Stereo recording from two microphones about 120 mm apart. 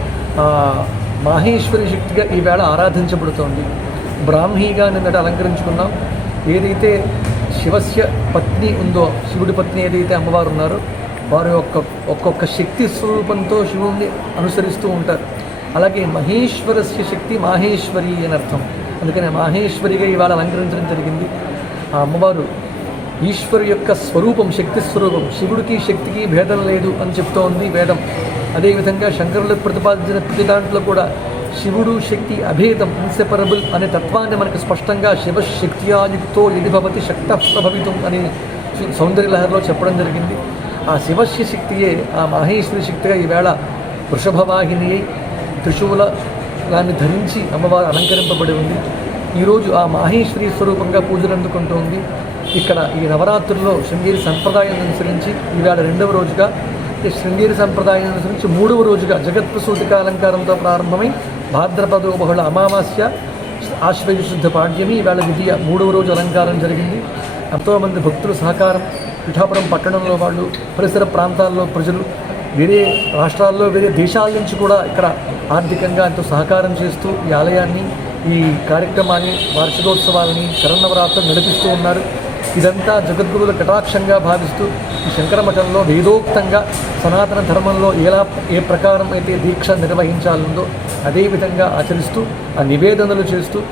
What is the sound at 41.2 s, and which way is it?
A man's voice, 45° right (ahead or behind).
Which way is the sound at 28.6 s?
45° right (ahead or behind).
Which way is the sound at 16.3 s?
45° right (ahead or behind).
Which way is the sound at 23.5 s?
45° right (ahead or behind).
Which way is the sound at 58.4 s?
40° right (ahead or behind).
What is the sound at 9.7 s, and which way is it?
Speech, 50° right (ahead or behind).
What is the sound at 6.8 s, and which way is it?
Speech, 45° right (ahead or behind).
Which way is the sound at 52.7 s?
45° right (ahead or behind).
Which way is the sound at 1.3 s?
45° right (ahead or behind).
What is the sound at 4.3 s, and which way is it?
Speech, 45° right (ahead or behind).